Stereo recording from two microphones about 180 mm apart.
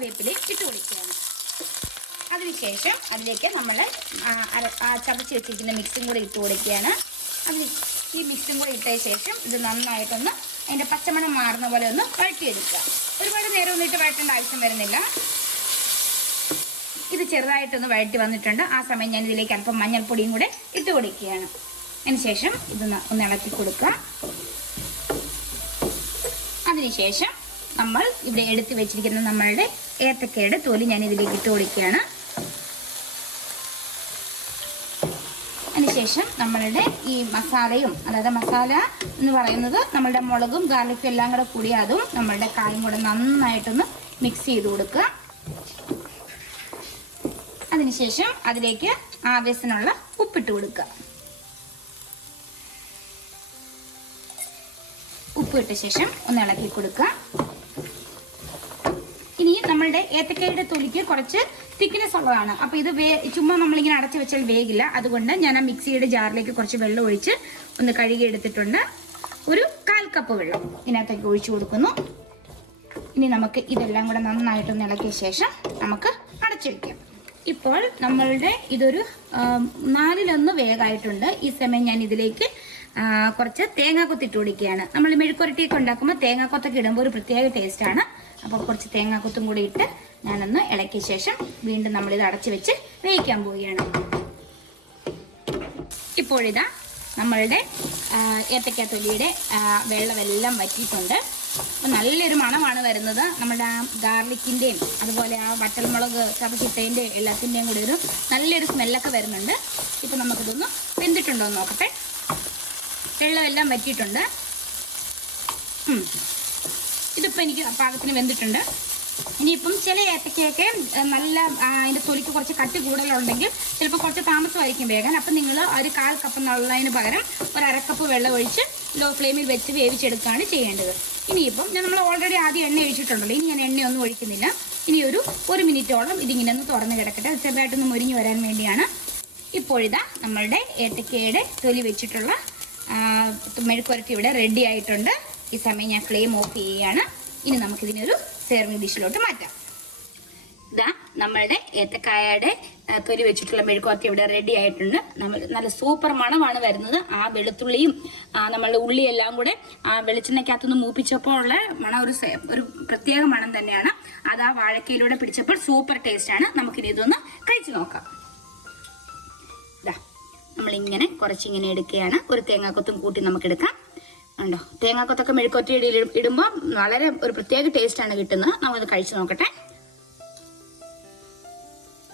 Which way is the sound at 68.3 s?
65° right (ahead or behind).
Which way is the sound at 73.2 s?
65° right (ahead or behind).